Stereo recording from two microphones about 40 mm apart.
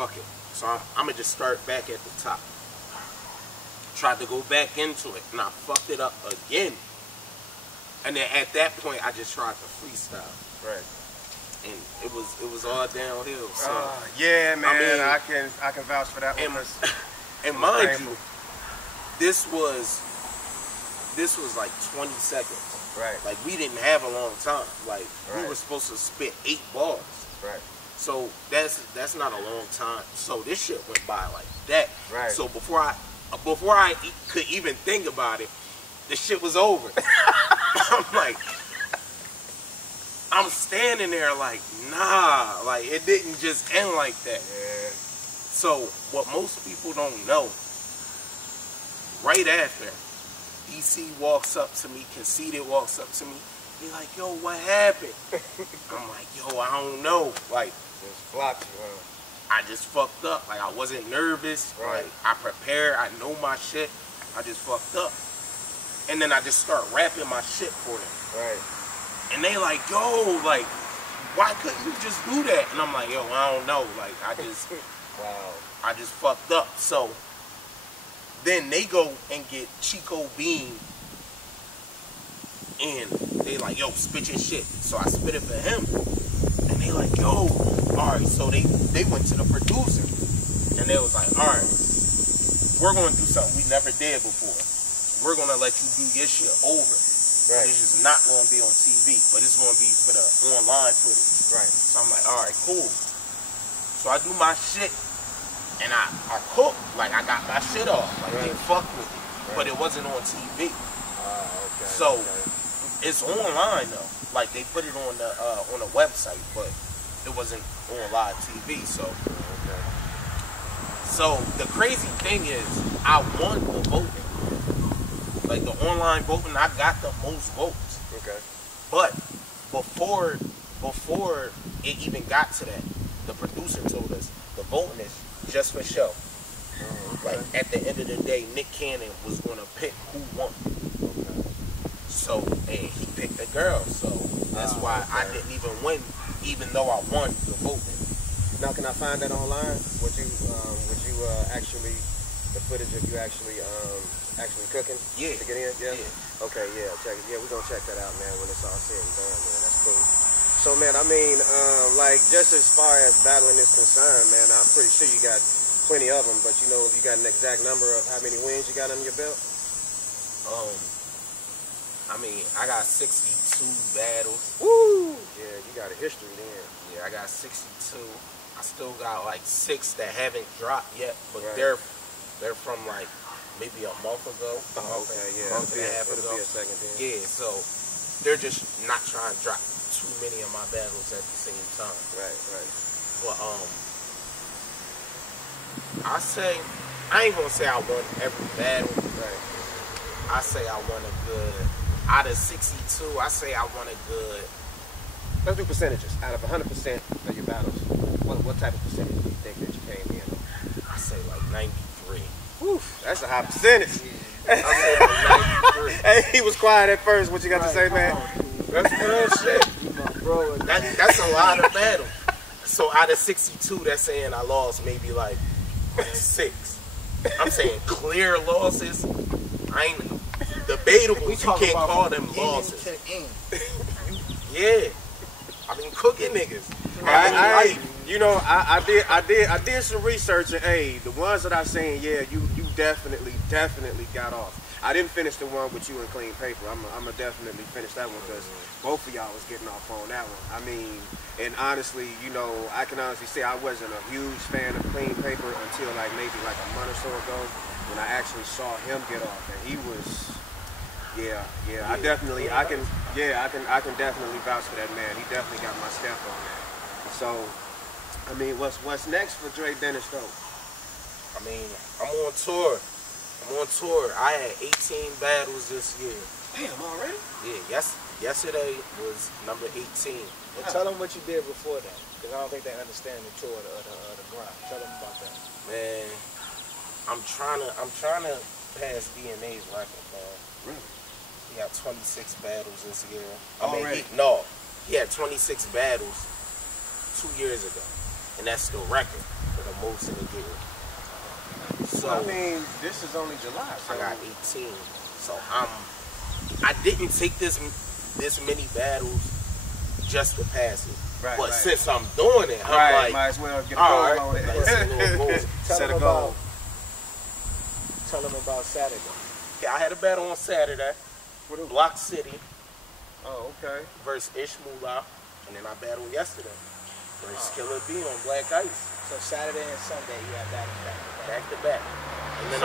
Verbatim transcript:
Okay, so I'm, I'm gonna just start back at the top. Tried to go back into it, and I fucked it up again. And then at that point, I just tried to freestyle. Right. And it was it was all downhill. So uh, yeah, man, I, mean, I can I can vouch for that one. And, and mind painful. you, this was this was like twenty seconds. Right. Like we didn't have a long time. Like right. we were supposed to spit eight bars. Right. So that's that's not a long time. So this shit went by like that. Right. So before I before I could even think about it, the shit was over. I'm like. I'm standing there like, nah, like it didn't just end like that. Yeah. So what most people don't know, right after, D C walks up to me, Conceited walks up to me, he's like, yo, what happened? I'm like, yo, I don't know. Like, just blocked you, huh? I just fucked up. Like I wasn't nervous. Right. Like I prepared, I know my shit. I just fucked up. And then I just start rapping my shit for them. Right. And they like, yo, like, why couldn't you just do that? And I'm like, yo, I don't know. Like, I just, wow, I just fucked up. So then they go and get Chico Bean, and they like, yo, spit your shit. So I spit it for him, and they like, yo, all right. So they they went to the producer, and they was like, all right, we're gonna do something we never did before. We're gonna let you do your shit over. Right. It's just not going to be on T V, but it's going to be for the online footage. Right. So I'm like, all right, cool. So I do my shit, and I, I cook. Like, I got my shit off. Like, right. They fuck with it. Right. But it wasn't on T V. Uh, okay. So, okay. It's online, though. Like, they put it on the uh, on the website, but it wasn't on live T V. So, okay. So the crazy thing is, I won the voting. Like the online voting, I got the most votes. Okay. But before before it even got to that, the producer told us the voting is just for show. Oh, okay. Like at the end of the day, Nick Cannon was gonna pick who won. Okay. So and he picked a girl. So that's oh, why okay. I didn't even win, even though I won the voting. Now, can I find that online? Would you um, would you uh, actually the footage of you actually um, actually cooking? Yeah. To get in? Yeah? yeah. Okay, yeah, check it. Yeah, we're gonna check that out, man, when it's all said and done, man. That's cool. So, man, I mean, um, like, just as far as battling is concerned, man, I'm pretty sure you got plenty of them, but you know, you got an exact number of how many wins you got under your belt? Um, I mean, I got sixty-two battles. Woo! Yeah, you got a history then. Yeah, I got sixty-two. I still got like six that haven't dropped yet, but right. they're They're from like maybe a month ago, a oh, month, okay, yeah. month and a half ago. Be a second yeah, so they're just not trying to drop too many of my battles at the same time. Right, right. But um, I say I ain't gonna say I won every battle. Right. I say I won a good out of sixty-two. I say I won a good. Let's do percentages. Out of one hundred percent of your battles, what what type of percentage do you think that you came in? I say like ninety-three. Whew, that's a high percentage. Yeah. I say like ninety-three. Hey, he was quiet at first. What you got right. to say, man? That's good shit. Bro, that, that's a lot of battles. So out of sixty-two, that's saying I lost maybe like six. I'm saying clear losses. I ain't debatable. You can't call them losses. To the end. Yeah, I've been cooking niggas. I, I, you know, I, I did, I did, I did some research, and hey, the ones that I seen, yeah, you, you definitely, definitely got off. I didn't finish the one with you and Clean Paper. I'm, I'm gonna definitely finish that one because both of y'all was getting off on that one. I mean, and honestly, you know, I can honestly say I wasn't a huge fan of Clean Paper until like maybe like a month or so ago when I actually saw him get off, and he was, yeah, yeah. I definitely, I can, yeah, I can, I can definitely vouch for that man. He definitely got my step on that. So, I mean, what's what's next for Dre Dennis though? I mean, I'm on tour. I'm on tour. I had eighteen battles this year. Damn, already? Yeah, yes. Yesterday was number eighteen. Well, tell them what you did before that, because I don't think they understand the tour or the, uh, the grind. Tell them about that. Man, I'm trying to, I'm trying to pass D N A's record, man. Really? He had twenty-six battles this year. I mean, he, no, he had twenty-six battles two years ago, and that's the record for the most in a year. So I mean, this is only July. So I got eighteen. So I'm. I didn't take this this many battles just to pass it. Right, but right. since I'm doing it, I'm right, like, might as well get a goal right, on it. Like, set a goal. About, tell them about Saturday. Yeah, I had a battle on Saturday. With Block City. Oh, okay. Versus Ish Moolah, and then I battled yesterday versus oh. Killer B on Black Ice. So Saturday and Sunday you had battles back to back. Back to back. And then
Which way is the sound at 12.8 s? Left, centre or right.
Left.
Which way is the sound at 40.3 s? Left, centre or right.
Centre.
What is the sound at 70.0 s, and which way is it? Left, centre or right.
Speech, left.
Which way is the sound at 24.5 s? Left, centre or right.
Centre.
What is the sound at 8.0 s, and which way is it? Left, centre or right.
Speech, centre.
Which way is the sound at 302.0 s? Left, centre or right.
Left.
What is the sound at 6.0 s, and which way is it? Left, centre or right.
Speech, left.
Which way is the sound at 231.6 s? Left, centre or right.
Left.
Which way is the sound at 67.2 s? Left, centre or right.
Left.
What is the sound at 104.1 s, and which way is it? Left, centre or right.
Hum, left.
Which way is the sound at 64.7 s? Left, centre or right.
Left.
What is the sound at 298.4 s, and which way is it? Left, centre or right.
Speech, centre.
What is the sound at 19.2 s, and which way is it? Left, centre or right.
Speech, centre.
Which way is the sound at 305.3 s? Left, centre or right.
Centre.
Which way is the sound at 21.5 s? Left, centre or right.
Left.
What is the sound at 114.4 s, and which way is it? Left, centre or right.
Speech, centre.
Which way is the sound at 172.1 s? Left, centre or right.
Left.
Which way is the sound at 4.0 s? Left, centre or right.
Centre.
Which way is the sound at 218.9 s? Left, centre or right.
Left.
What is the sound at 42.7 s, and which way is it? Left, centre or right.
Speech, left.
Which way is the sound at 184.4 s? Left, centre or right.
Left.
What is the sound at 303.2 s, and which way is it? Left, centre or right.
Speech, left.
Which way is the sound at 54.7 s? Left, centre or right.
Centre.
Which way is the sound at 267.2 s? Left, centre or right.
Centre.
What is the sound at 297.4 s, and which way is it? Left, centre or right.
Speech, centre.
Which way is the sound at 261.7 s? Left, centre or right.
Centre.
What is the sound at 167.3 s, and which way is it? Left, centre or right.
Speech, left.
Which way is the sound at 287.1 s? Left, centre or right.
Left.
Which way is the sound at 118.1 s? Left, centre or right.
Centre.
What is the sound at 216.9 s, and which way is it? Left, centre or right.
Speech, centre.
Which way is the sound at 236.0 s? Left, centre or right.
Centre.